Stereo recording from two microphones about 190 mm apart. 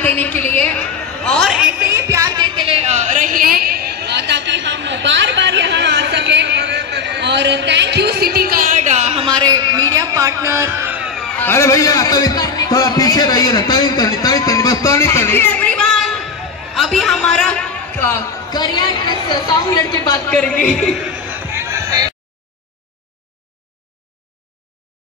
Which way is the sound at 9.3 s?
25° right (ahead or behind).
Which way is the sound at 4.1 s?
65° right (ahead or behind).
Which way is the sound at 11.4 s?
15° left (ahead or behind).